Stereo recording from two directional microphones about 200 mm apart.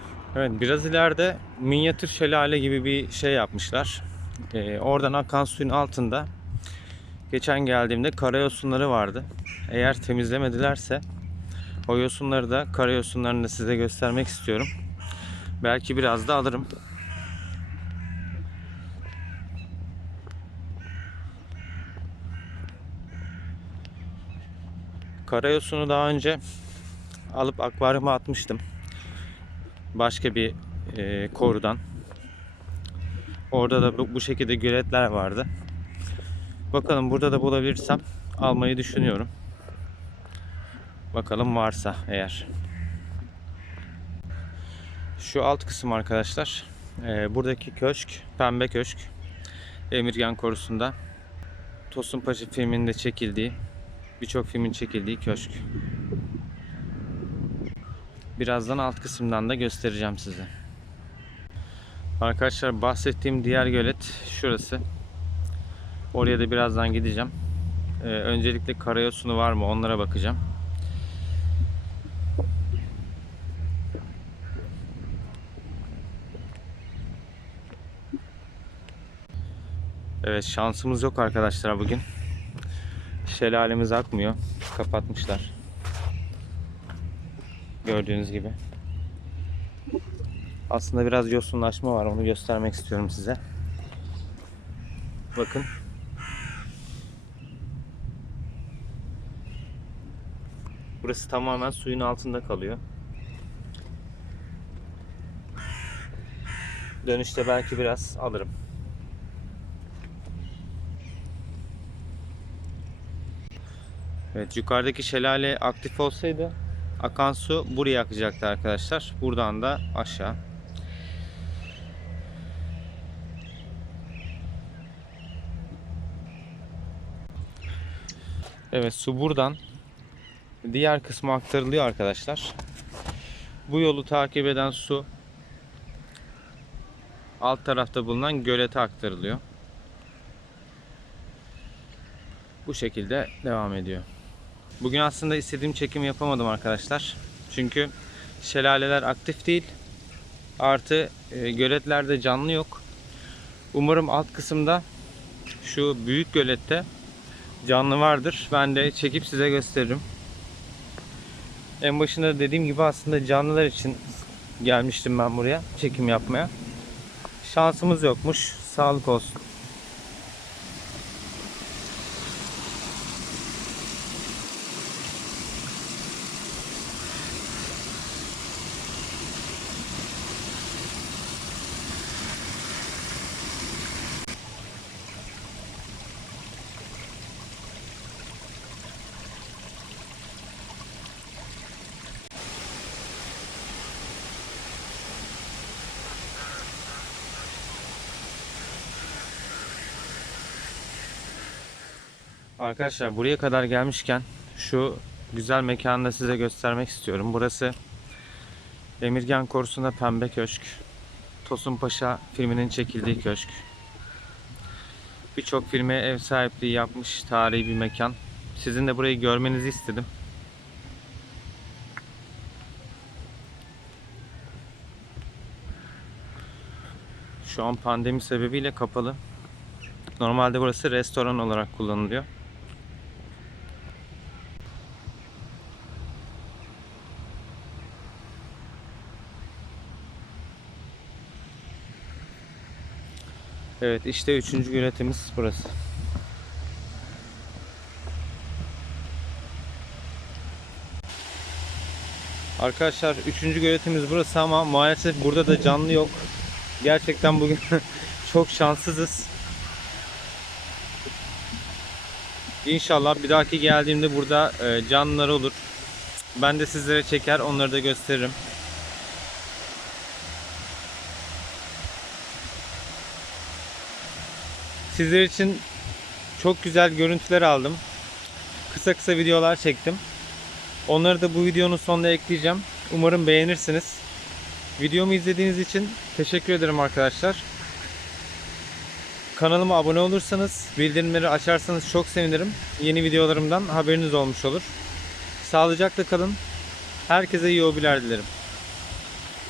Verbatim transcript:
Evet, biraz ileride minyatür şelale gibi bir şey yapmışlar. Ee, oradan akan suyun altında geçen geldiğimde karayosunları vardı. Eğer temizlemedilerse o yosunları da, karayosunlarını da size göstermek istiyorum. Belki biraz da alırım. Karayosunu daha önce alıp akvaryuma atmıştım. Başka bir e, korudan. Orada da bu, bu şekilde göletler vardı. Bakalım burada da bulabilirsem almayı düşünüyorum. Bakalım varsa eğer. Şu alt kısım arkadaşlar. E, buradaki köşk, pembe köşk. Emirgan Korusu'nda. Tosun Paşa filminde çekildiği, birçok filmin çekildiği köşk. Birazdan alt kısımdan da göstereceğim size. Arkadaşlar, bahsettiğim diğer gölet şurası. Oraya da birazdan gideceğim. Ee, öncelikle karayosunu var mı onlara bakacağım. Evet, şansımız yok arkadaşlar bugün. Şelalemiz akmıyor. Kapatmışlar. Gördüğünüz gibi. Aslında biraz yosunlaşma var. Onu göstermek istiyorum size. Bakın. Burası tamamen suyun altında kalıyor. Dönüşte belki biraz alırım. Evet, yukarıdaki şelale aktif olsaydı akan su buraya akacaktı arkadaşlar. Buradan da aşağı. Evet, su buradan diğer kısma aktarılıyor arkadaşlar. Bu yolu takip eden su alt tarafta bulunan gölete aktarılıyor. Bu şekilde devam ediyor. Bugün aslında istediğim çekimi yapamadım arkadaşlar. Çünkü şelaleler aktif değil. Artı e, göletlerde canlı yok. Umarım alt kısımda şu büyük gölette canlı vardır. Ben de çekip size gösteririm. En başında dediğim gibi aslında canlılar için gelmiştim ben buraya çekim yapmaya. Şansımız yokmuş. Sağlık olsun. Arkadaşlar, buraya kadar gelmişken şu güzel mekanı da size göstermek istiyorum. Burası Emirgan Korusu'nda pembe köşk. Tosun Paşa filminin çekildiği köşk. Birçok filme ev sahipliği yapmış tarihi bir mekan. Sizin de burayı görmenizi istedim. Şu an pandemi sebebiyle kapalı. Normalde burası restoran olarak kullanılıyor. Evet, işte üçüncü göletimiz burası. Arkadaşlar, üçüncü göletimiz burası ama maalesef burada da canlı yok. Gerçekten bugün çok şanssızız. İnşallah bir dahaki geldiğimde burada canlılar olur. Ben de sizlere çeker, onları da gösteririm. Sizler için çok güzel görüntüler aldım. Kısa kısa videolar çektim. Onları da bu videonun sonuna ekleyeceğim. Umarım beğenirsiniz. Videomu izlediğiniz için teşekkür ederim arkadaşlar. Kanalıma abone olursanız, bildirimleri açarsanız çok sevinirim. Yeni videolarımdan haberiniz olmuş olur. Sağlıcakla kalın. Herkese iyi hobiler dilerim.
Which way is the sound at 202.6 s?
Centre (ahead or behind).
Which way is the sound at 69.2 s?
5° left (ahead or behind).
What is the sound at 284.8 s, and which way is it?
Speech, centre (ahead or behind).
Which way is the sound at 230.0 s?
5° right (ahead or behind).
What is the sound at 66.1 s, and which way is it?
Speech, 5° left (ahead or behind).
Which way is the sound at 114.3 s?
Centre (ahead or behind).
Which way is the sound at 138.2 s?
Centre (ahead or behind).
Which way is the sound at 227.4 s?
5° right (ahead or behind).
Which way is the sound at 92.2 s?
25° left (ahead or behind).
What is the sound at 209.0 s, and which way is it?
Speech, centre (ahead or behind).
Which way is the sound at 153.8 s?
5° right (ahead or behind).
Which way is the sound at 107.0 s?
20° left (ahead or behind).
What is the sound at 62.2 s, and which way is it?
Speech, centre (ahead or behind).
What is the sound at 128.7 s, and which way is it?
Speech, 5° right (ahead or behind).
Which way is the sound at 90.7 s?
15° right (ahead or behind).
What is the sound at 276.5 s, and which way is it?
Speech, centre (ahead or behind).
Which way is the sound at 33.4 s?
5° left (ahead or behind).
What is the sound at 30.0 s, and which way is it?
Speech, centre (ahead or behind).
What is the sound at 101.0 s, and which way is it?
Speech, 5° left (ahead or behind).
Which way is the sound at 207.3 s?
Centre (ahead or behind).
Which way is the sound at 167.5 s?
5° left (ahead or behind).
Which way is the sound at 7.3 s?
Centre (ahead or behind).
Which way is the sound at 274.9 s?
Centre (ahead or behind).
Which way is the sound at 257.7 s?
10° right (ahead or behind).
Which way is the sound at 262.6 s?
Centre (ahead or behind).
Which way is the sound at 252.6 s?
Centre (ahead or behind).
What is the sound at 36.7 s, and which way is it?
Speech, 5° left (ahead or behind).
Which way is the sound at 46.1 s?
Centre (ahead or behind).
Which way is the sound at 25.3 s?
Centre (ahead or behind).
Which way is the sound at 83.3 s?
10° right (ahead or behind).